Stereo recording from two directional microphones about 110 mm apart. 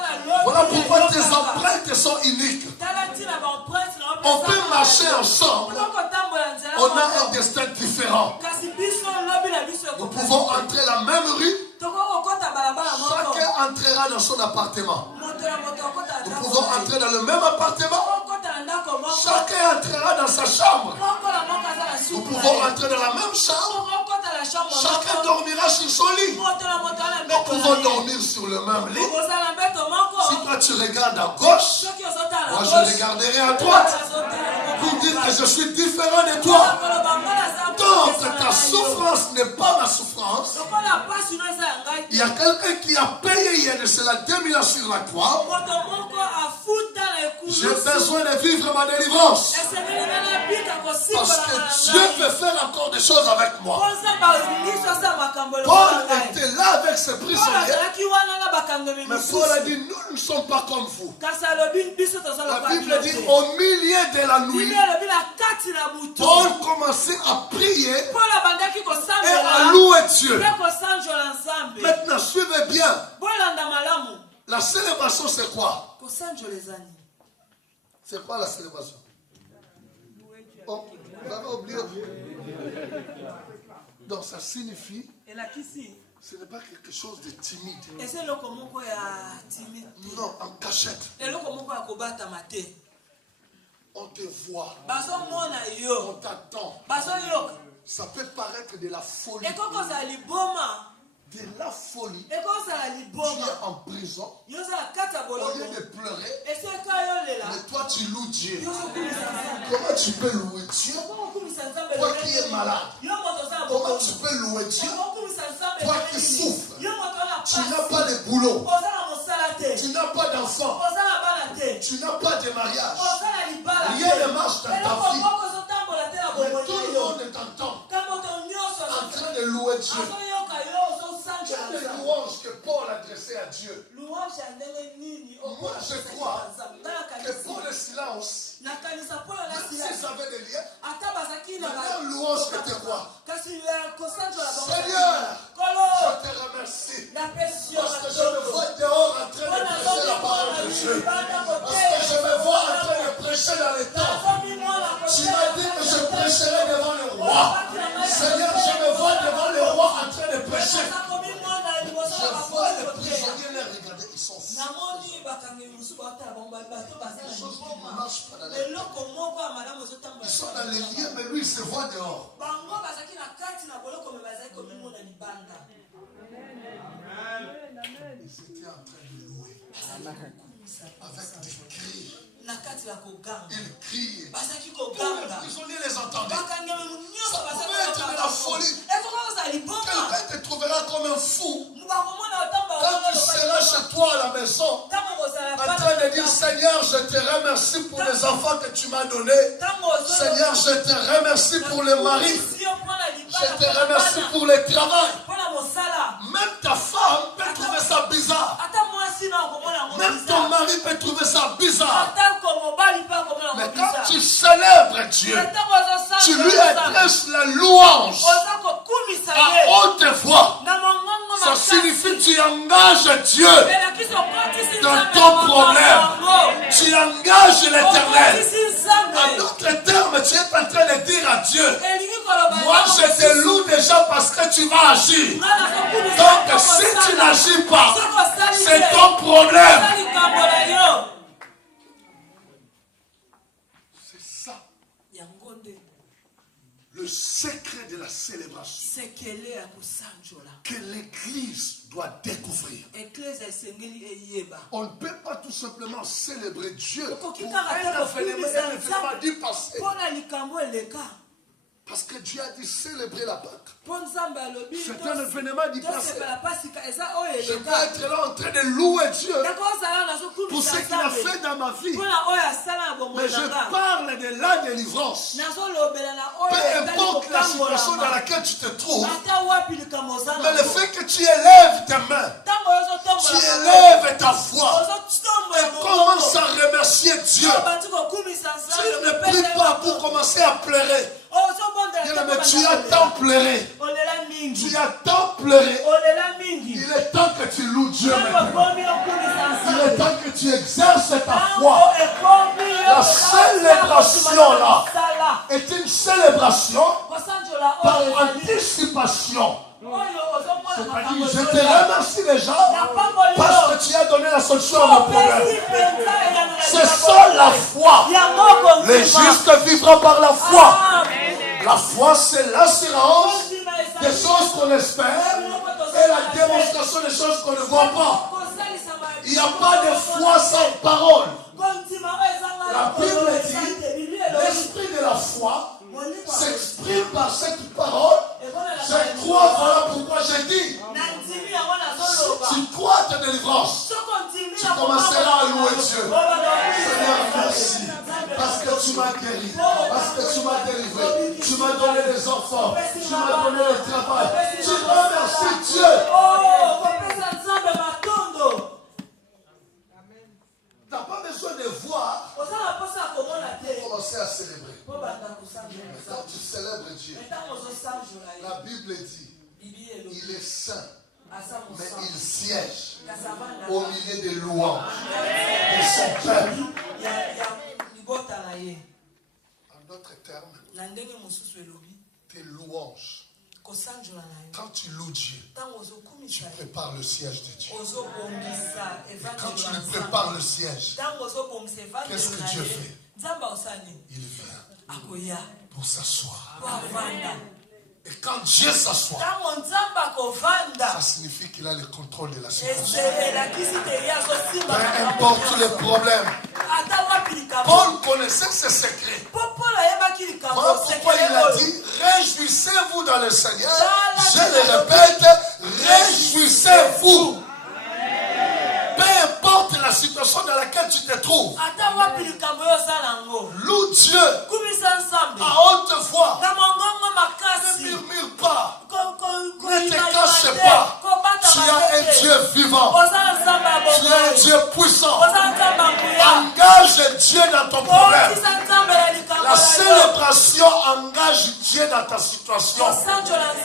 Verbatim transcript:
Voilà pourquoi tes empreintes sont uniques. On peut marcher ensemble. On a un destin différent. Nous pouvons entrer la même rue. Chacun entrera dans son appartement. Nous pouvons entrer dans le même appartement. Chacun entrera dans sa chambre. Nous pouvons entrer dans la même chambre. Chacun dormira sur son lit. Nous pouvons dormir sur le même lit. Si toi tu regardes à gauche, moi je regarderai à droite. Pour dire que je suis différent de toi. Donc ta souffrance n'est pas ma souffrance. Il y a quelqu'un qui a payé il y a de cela deux mille ans sur la croix. J'ai besoin de vivre ma délivrance. Parce que Dieu peut faire encore des choses avec moi. Paul était là avec ses prisonniers. Mais Paul a dit, nous ne sommes pas comme vous. La Bible dit, au milieu de la nuit, Paul commençait à prier et à louer Dieu. Maintenant, suivez bien. La célébration, c'est quoi? C'est quoi la célébration? Oh, vous avez oublié. Donc ça signifie, ce n'est pas quelque chose de timide. Non, en cachette. On te voit. On t'attend. Ça peut paraître de la folie. De la folie. Tu es en prison. Au lieu de pleurer, mais toi tu loues Dieu. Comment tu peux louer Dieu? Toi qui es malade. Comment tu peux louer Dieu? Toi qui souffres. Tu n'as pas de boulot. Tu n'as pas d'enfant. Tu n'as pas de mariage. Rien ne marche dans ta vie. Mais tout le monde t'entend en train de louer Dieu. Quelle louange que Paul adressait à Dieu. Moi je crois que Paul et Silas, même s'ils avaient des liens, la même louange que tu vois. Seigneur, je te remercie parce que je me vois dehors en train de prêcher la parole de Dieu. Parce que je me vois en train de prêcher dans les temps. Tu m'as dit que je prêcherai devant le roi. Seigneur, je me vois devant le roi en train de prêcher. Je vois les prisonniers les regarder, ils sont fous. Les choses qui ne marchent pas dans les liens. Ils sont dans les liens, mais lui il se voit dehors. Ils étaient en train de louer. Avec des cris. Ils criaient. Tous les prisonniers les entendaient. Ça pouvait être de la folie. Quelqu'un te trouvera comme un fou. Quand tu seras chez toi à la maison, en train de dire Seigneur, je te remercie pour les enfants que tu m'as donnés. Seigneur, je te remercie pour le mari. Je te remercie pour le travail. Même ta femme peut trouver ça bizarre. Même ton mari peut trouver ça bizarre. Mais quand tu célèbres Dieu, tu lui adresses la louange à haute voix. Ça signifie que tu engages Dieu dans ton problème. Tu engages l'Éternel. En d'autres termes, tu es en train de dire à Dieu, moi je te loue déjà parce que tu vas agir. Donc si tu n'agis pas, c'est ton problème. C'est ça. Le secret de la célébration que l'Église doit découvrir. On ne peut pas tout simplement célébrer Dieu pour un événement du passé. Parce que Dieu a dit célébrer la Pâque. C'est un événement du passé. Je peux être là en train de louer Dieu pour ce qu'il a fait dans ma vie. Mais je parle de la délivrance. Peu importe la situation dans laquelle tu te trouves. Mais le fait que tu élèves tes mains, tu élèves ta voix et commences à remercier Dieu. Tu ne pries pas pour commencer à pleurer. Mais tu as tant pleuré. Tu as tant pleuré. Il est temps que tu loues Dieu maintenant. Il est temps que tu exerces ta foi. La célébration là est une célébration par anticipation. C'est-à-dire, je te remercie déjà parce que tu as donné la solution à mon problème. C'est ça la foi. Les justes vivront par la foi. La foi, c'est l'assurance des choses qu'on espère et la démonstration des choses qu'on ne voit pas. Il n'y a pas de foi sans parole. La Bible dit, l'esprit de la foi s'exprime par cette parole. Je crois, voilà pourquoi j'ai dit. Si tu crois à ta délivrance, tu commenceras à louer Dieu. Seigneur, merci. Parce que tu m'as guéri. Parce que tu m'as délivré. Tu m'as donné des enfants. Tu m'as donné le travail. Tu remercies Dieu. Tu n'as pas besoin de voir pour commencer à célébrer. Mais quand tu célèbres Dieu, la Bible dit, il est saint, mais il siège au milieu des louanges de son peuple. En d'autres termes, tes louanges, quand tu loues Dieu, tu prépares le siège de Dieu. Et quand tu lui prépares le siège, qu'est-ce que Dieu fait? Il vient pour s'asseoir. Et quand Dieu s'assoit, ça signifie qu'il a le contrôle de la situation. Peu importe tous les problèmes. Paul connaissait ses secrets. Voilà pourquoi il a dit, réjouissez-vous dans le Seigneur. Je le répète, réjouissez-vous. Peu importe la situation dans laquelle tu te trouves, loue Dieu à haute voix. Ne murmure pas, ne te cache pas. Tu as un Dieu vivant, tu as un Dieu puissant. Engage Dieu dans ton problème. La célébration engage Dieu dans ta situation.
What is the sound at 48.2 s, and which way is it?
A man's voice, 15° left (ahead or behind).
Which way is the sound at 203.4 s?
10° left (ahead or behind).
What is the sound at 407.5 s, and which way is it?
Speech, 25° left (ahead or behind).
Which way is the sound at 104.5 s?
30° right (ahead or behind).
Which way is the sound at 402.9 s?
20° left (ahead or behind).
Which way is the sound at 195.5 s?
15° left (ahead or behind).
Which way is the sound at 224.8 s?
15° left (ahead or behind).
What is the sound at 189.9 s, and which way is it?
Music, 5° left (ahead or behind).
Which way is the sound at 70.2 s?
30° left (ahead or behind).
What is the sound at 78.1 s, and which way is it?
A man's voice, 25° left (ahead or behind).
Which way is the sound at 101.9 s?
30° right (ahead or behind).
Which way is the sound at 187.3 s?
5° left (ahead or behind).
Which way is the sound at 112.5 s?
35° right (ahead or behind).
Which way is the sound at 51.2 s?
20° left (ahead or behind).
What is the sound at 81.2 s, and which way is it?
A man's voice, 5° right (ahead or behind).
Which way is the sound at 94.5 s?
15° right (ahead or behind).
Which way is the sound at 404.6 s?
20° left (ahead or behind).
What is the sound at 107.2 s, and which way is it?
A man's voice, 35° right (ahead or behind).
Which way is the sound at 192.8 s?
15° left (ahead or behind).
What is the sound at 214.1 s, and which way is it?
A man's voice, 10° left (ahead or behind).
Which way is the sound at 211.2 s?
20° left (ahead or behind).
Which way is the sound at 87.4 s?
30° left (ahead or behind).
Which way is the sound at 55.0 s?
30° left (ahead or behind).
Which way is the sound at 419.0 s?
20° left (ahead or behind).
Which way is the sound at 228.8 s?
20° left (ahead or behind).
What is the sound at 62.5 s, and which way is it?
A man's voice, 30° left (ahead or behind).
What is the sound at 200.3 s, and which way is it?
A man's voice, 5° left (ahead or behind).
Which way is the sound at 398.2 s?
20° left (ahead or behind).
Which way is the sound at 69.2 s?
30° left (ahead or behind).